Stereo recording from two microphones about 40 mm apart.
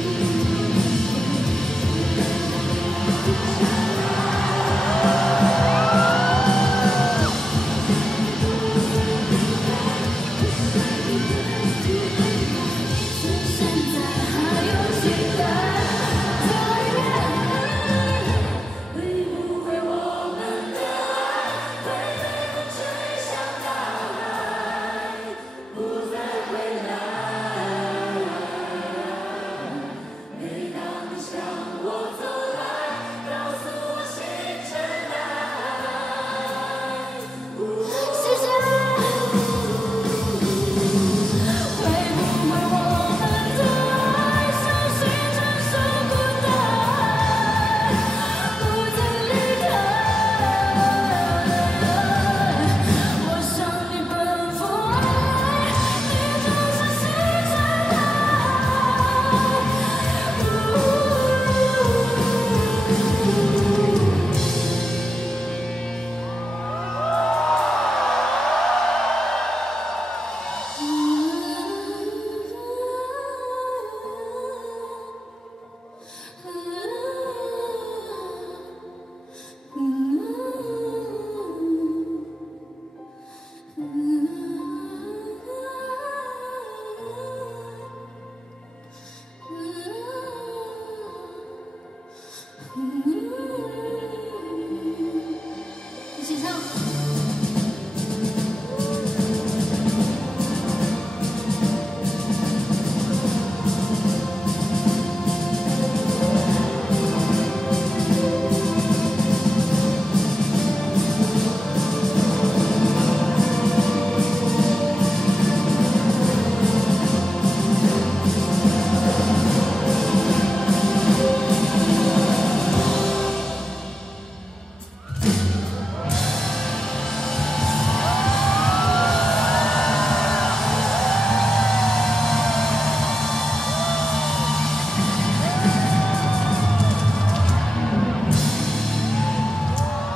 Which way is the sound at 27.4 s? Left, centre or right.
Centre.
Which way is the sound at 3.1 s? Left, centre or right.
Centre.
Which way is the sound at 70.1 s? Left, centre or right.
Centre.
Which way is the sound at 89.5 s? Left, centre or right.
Centre.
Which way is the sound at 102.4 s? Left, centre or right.
Centre.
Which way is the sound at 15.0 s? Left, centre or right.
Centre.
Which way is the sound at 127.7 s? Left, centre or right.
Centre.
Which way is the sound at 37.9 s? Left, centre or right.
Centre.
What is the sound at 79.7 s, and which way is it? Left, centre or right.
Music, centre.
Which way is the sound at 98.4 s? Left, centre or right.
Centre.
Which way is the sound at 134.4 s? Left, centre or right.
Centre.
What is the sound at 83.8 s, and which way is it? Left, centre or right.
Music, centre.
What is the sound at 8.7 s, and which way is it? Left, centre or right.
Music, centre.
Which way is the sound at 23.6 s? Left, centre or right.
Centre.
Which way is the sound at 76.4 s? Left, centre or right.
Centre.